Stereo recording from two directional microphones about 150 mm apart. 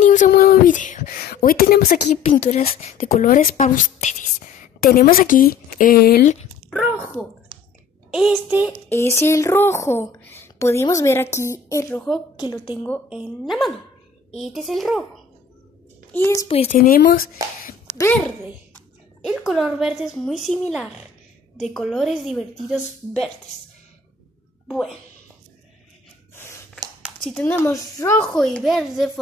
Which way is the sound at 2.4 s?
45° left (ahead or behind).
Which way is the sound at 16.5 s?
40° left (ahead or behind).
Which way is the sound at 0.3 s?
70° left (ahead or behind).